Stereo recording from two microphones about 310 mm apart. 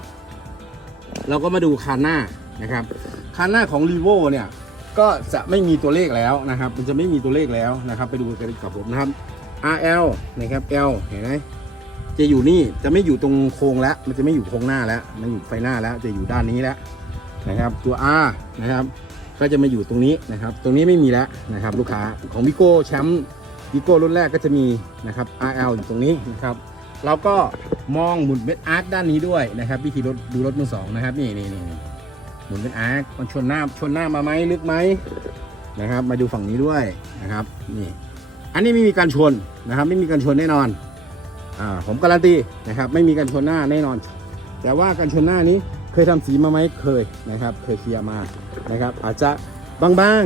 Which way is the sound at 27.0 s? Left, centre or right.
Centre.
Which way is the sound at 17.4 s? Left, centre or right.
Centre.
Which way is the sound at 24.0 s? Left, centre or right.
Right.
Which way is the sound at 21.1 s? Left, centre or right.
Right.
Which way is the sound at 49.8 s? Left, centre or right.
Centre.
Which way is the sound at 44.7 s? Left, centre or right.
Right.